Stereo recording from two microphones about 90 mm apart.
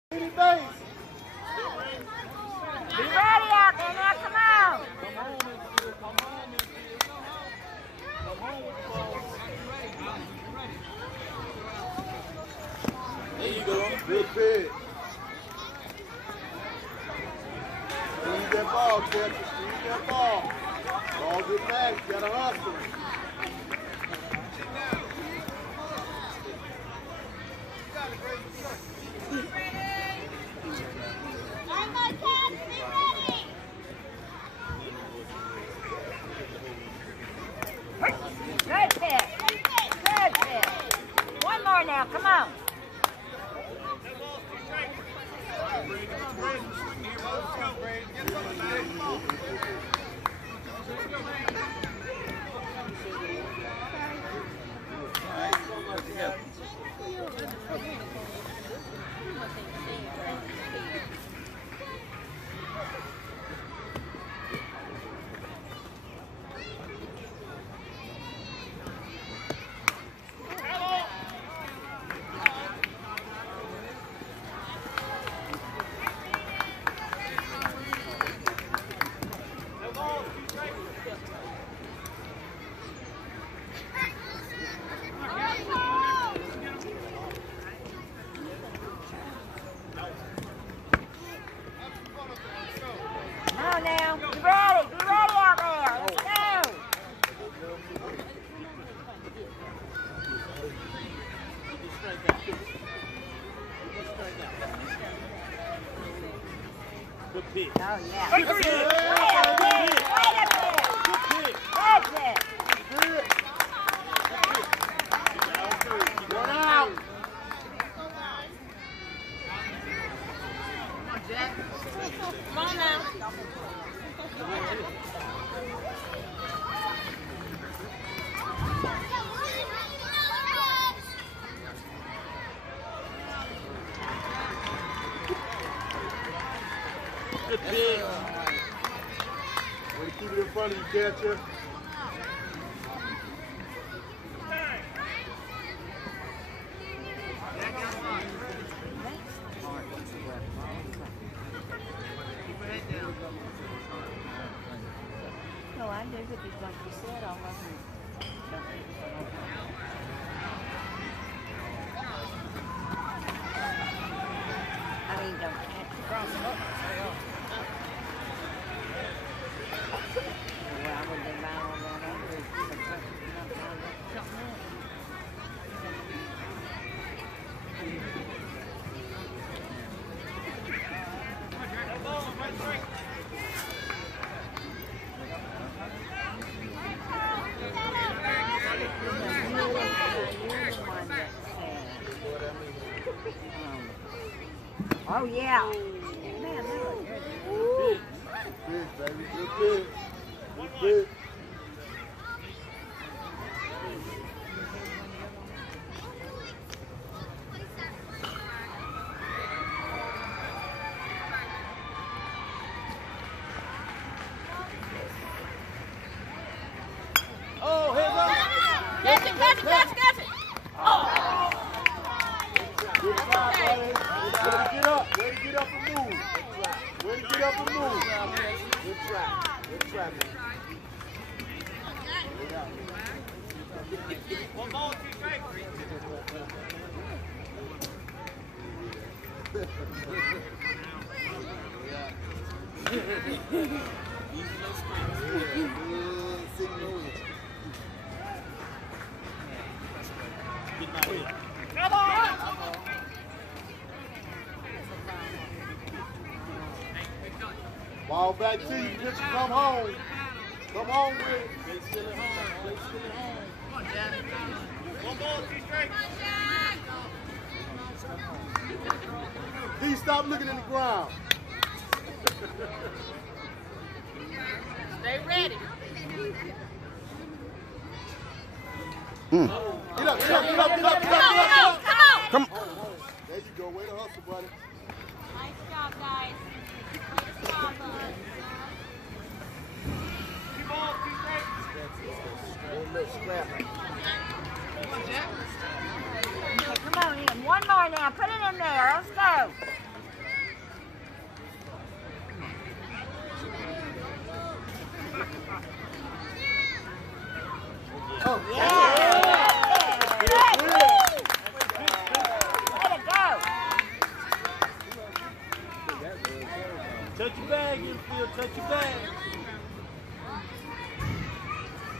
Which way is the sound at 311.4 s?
40° right (ahead or behind).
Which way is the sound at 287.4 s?
35° right (ahead or behind).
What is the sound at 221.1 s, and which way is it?
Run, centre (ahead or behind).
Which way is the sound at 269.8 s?
40° right (ahead or behind).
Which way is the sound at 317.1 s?
30° right (ahead or behind).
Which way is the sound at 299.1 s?
Centre (ahead or behind).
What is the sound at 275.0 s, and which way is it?
Speech, 10° right (ahead or behind).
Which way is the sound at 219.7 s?
10° right (ahead or behind).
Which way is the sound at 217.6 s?
35° right (ahead or behind).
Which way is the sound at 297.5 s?
10° right (ahead or behind).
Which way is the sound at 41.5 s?
5° right (ahead or behind).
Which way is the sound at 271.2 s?
Centre (ahead or behind).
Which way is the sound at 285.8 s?
35° right (ahead or behind).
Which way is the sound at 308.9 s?
30° right (ahead or behind).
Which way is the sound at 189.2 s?
5° left (ahead or behind).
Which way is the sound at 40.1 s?
10° right (ahead or behind).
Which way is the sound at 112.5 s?
45° right (ahead or behind).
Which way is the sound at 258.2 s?
40° right (ahead or behind).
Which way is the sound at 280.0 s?
35° right (ahead or behind).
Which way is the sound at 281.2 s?
5° right (ahead or behind).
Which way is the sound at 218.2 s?
15° right (ahead or behind).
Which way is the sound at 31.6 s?
45° right (ahead or behind).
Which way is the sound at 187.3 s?
30° right (ahead or behind).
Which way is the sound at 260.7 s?
10° right (ahead or behind).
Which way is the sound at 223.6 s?
30° right (ahead or behind).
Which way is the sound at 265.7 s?
5° left (ahead or behind).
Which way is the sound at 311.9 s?
50° right (ahead or behind).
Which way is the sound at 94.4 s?
20° right (ahead or behind).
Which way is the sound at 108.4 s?
30° right (ahead or behind).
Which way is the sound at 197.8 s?
30° right (ahead or behind).